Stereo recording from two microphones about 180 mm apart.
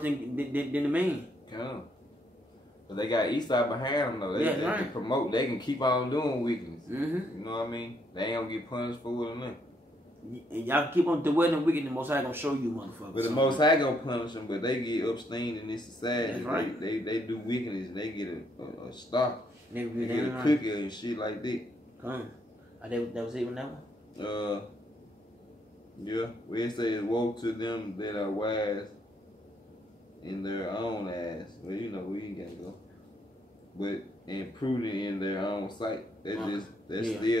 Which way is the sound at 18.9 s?
25° left (ahead or behind).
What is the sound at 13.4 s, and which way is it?
Speech, 25° left (ahead or behind).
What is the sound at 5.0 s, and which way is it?
Speech, 25° left (ahead or behind).